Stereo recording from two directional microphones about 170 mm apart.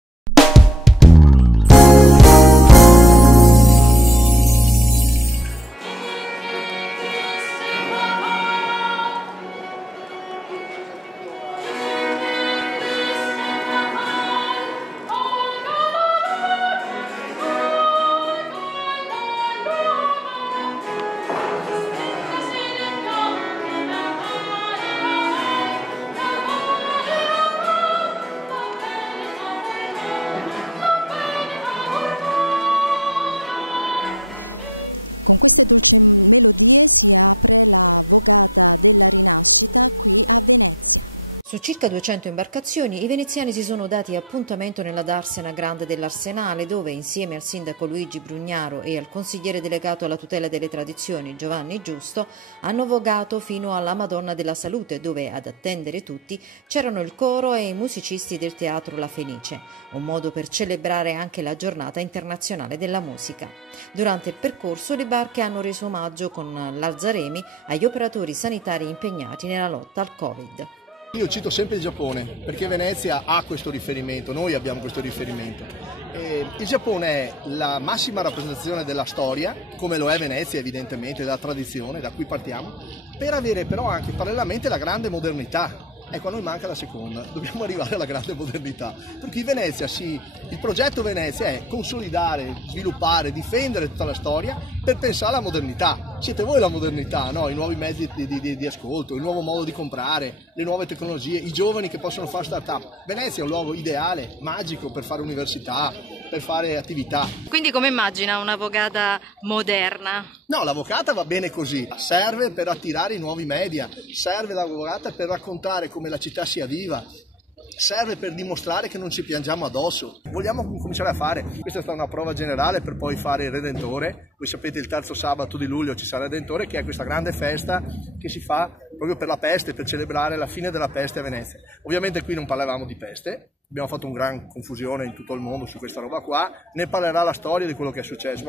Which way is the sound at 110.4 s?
20° left (ahead or behind).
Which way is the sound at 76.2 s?
20° left (ahead or behind).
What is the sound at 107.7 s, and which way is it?
Speech, 5° left (ahead or behind).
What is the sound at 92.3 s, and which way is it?
Speech, 20° left (ahead or behind).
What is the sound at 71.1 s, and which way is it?
A man's voice, 25° left (ahead or behind).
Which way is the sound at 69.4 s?
50° right (ahead or behind).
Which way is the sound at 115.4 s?
20° left (ahead or behind).